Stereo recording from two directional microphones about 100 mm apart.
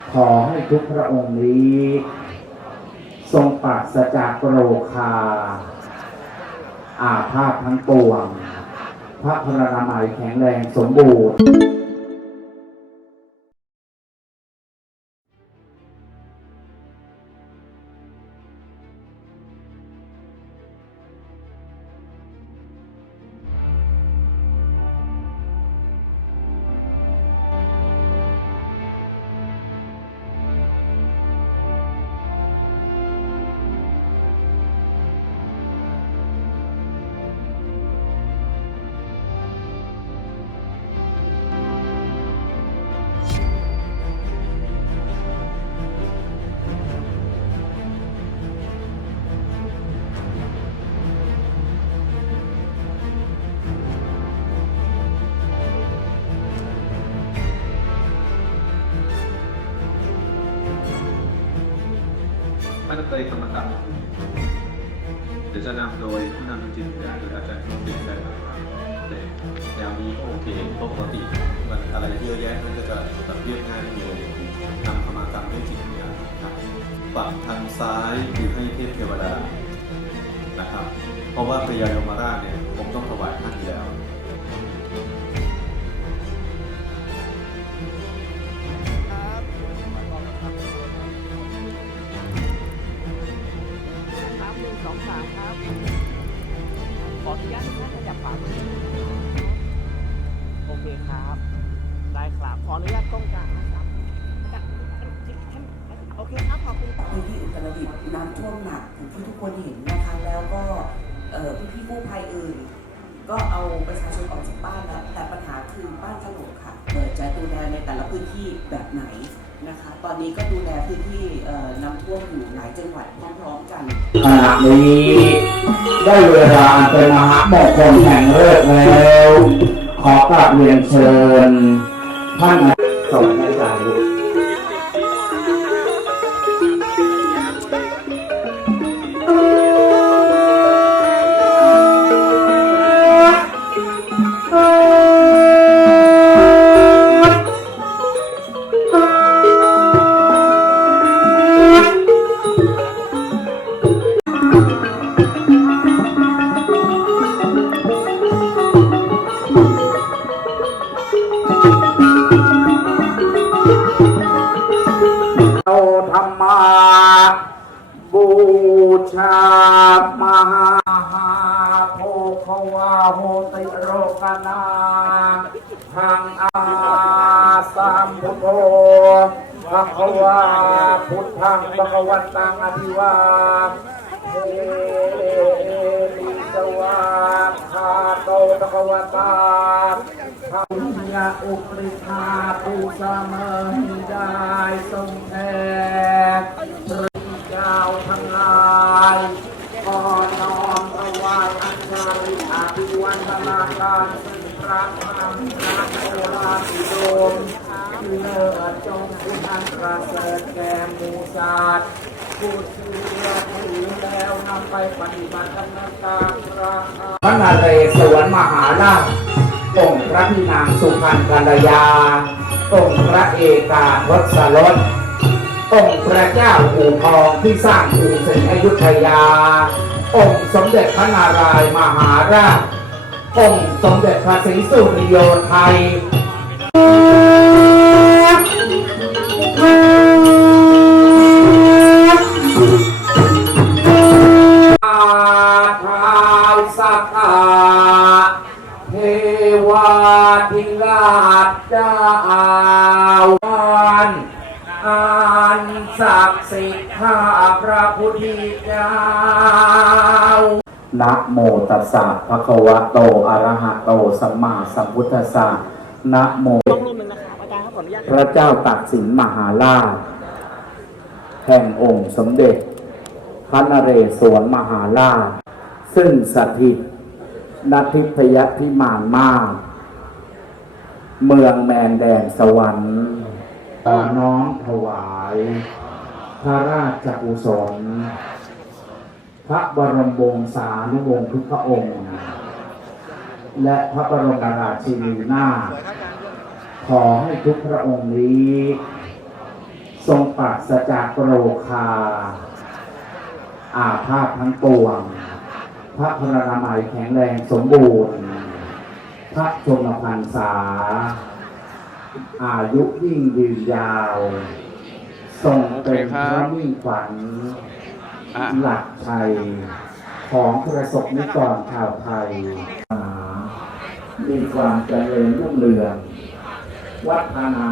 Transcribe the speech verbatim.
ขอให้ทุกพระองค์นี้ทรงปราศจากโรคาอาพาธทั้งปวงพระพรณามัยแข็งแรงสมบูรณ์ท่านเคยกรรมการเดี๋ยวจะนำโดยผู้นำจิตวิญญาณหรืออาจารย์จิตวิญญาณแต่แนวนี้โอเคปกติมันอะไรเยอะแยะมันก็จะแบบเรียบง่ายไม่มีอะไรนำกรรมการด้วยจิตวิญญาณครับฝั่งทางซ้ายคือให้เทพเทวดานะครับเพราะว่าพญายมราชเนี่ยผมต้องถวายท่านอยู่แล้วสองสามครับขออนุญาตทุกท่านขยับขวามือโอเคครับได้ครับขออนุญาตกล้องกลางนะครับโอเคครับขอบคุณพื้นที่อุตรดิตถ์น้ำท่วมหนักอย่างที่ทุกคนเห็นนะคะแล้วก็พี่ๆกู้ภัยอื่นก็เอาประชาชนออกจากบ้านแล้วแต่ปัญหาคือบ้านถล่มค่ะจะดูแลในแต่ละพื้นที่แบบไหนนะคะตอนนี้ก็ดูแลพื้นที่น้ำท่วมอยู่หลายจังหวัดพร้อมๆกันขณะนี้ได้เวลาเป็นมหามงคลแห่งฤกษ์แล้วขอกราบเรียนเชิญท่านส่งให้การรู้ธรรมะ บูชามหาโพขวาโหติโรกนาทางอาสัมพุทโธภควาพุทธังภควันตังอภิวาเทมิสวาคาโตภควตาธรรมยาอุปริภาปุสามหิได้ทรงแท้พระเจ้าทั้งหลายขอน้อมถวายอัญชลีอภิวันทนาการซึ่งพระธรรมพระโอฬารอุดมเลิศจงคุณอันประเสริฐแก่หมู่สัตว์ผู้เชื่อถือแล้วนำไปปฏิบัติดำเนินการพระพระนเรศวรมหาราชองค์พระพี่นางสุพรรณกัลยาองค์พระเอกาทศรสองค์พระเจ้าอู่ทองที่สร้างอู่ศรีอยุธยาองค์สมเด็จพระนารายมหาราชองค์สมเด็จพระศรีสุริโยไทยสักการะเทวาธิราชเจ้าอันศักดิ์สิทธิ์ข้าพระพุทธเจ้านะโมตัสสะภะคะวะโตอะระหะโตสัมมาสัมพุทธัสสะนะโมพระเจ้าตากสินมหาราชแห่งองค์สมเด็จพระนเรศวรมหาราชซึ่งสถิตณทิพยพิมานมากเมืองแมนแดนสวรรค์ขอน้อมถวายพระราชกุศลพระบรมวงศานุวงศ์ทุกพระองค์และพระบรมราชินีนาถขอให้ทุกพระองค์นี้ทรงปราศจากโรคาอาพาธทั้งปวงพระพรรณนามัยแข็งแรงสมบูรณ์พระชนมพรรษาอายุยิ่งยืนยาวทรงเป็นพระมิ่งขวัญหลักชัยของประสบนิกรชาวไทยมีความเจริญรุ่งเรืองวัฒนา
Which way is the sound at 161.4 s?
40° left (ahead or behind).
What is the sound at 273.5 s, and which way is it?
A man's voice, 65° left (ahead or behind).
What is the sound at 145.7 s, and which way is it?
Shofar, centre (ahead or behind).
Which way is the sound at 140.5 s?
30° right (ahead or behind).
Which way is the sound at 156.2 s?
55° left (ahead or behind).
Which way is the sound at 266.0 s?
40° left (ahead or behind).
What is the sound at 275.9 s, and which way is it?
A man's voice, 50° left (ahead or behind).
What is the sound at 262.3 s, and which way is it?
A man's voice, 35° left (ahead or behind).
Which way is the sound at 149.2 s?
30° right (ahead or behind).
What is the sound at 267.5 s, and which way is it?
A man's voice, 70° left (ahead or behind).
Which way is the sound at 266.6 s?
50° left (ahead or behind).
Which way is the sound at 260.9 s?
40° left (ahead or behind).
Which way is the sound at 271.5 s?
60° left (ahead or behind).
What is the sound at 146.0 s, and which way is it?
Music, 15° right (ahead or behind).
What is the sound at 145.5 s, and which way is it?
Music, 15° left (ahead or behind).